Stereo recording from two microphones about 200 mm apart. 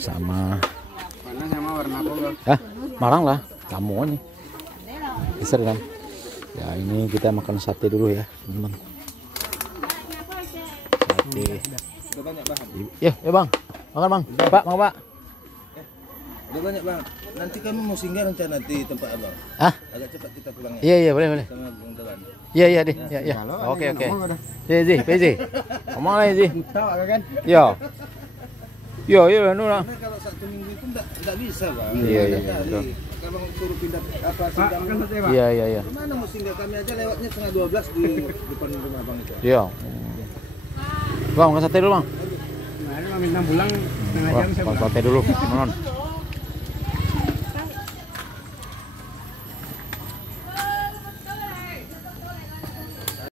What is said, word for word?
Sama. Warna sama warna apa? Hah? Marang lah, kamu nih. Besar kan? Ya ini kita makan sate dulu ya, teman-teman. Sate. Ya, ya bang, makan bang. Pak, mau pak? Udah banyak bang. Nanti kamu mau singgah rencana di tempat abang. Hah? Agak cepat kita pulang ya. Iya iya boleh boleh. Sama Bung Dewan. Iya iya deh. Iya iya. Oke oke. Sih sih, sih. Ngomong lagi sih. Tahu kan? Iya. Iya iya nu lah. Kalau satu minggu itu enggak enggak bisa bang. Iya iya. Kalau suruh pindah apa singgah kan sate bang. Iya iya iya. Mana mau singgah, kami aja lewatnya setengah dua belas di depan rumah abang itu. Iya. Bang makan sate dulu bang. Kemarin mau minta pulang setengah jam saya. Makan sate dulu, non.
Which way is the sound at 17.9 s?
40° left (ahead or behind).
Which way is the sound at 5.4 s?
20° right (ahead or behind).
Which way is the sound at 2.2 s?
5° right (ahead or behind).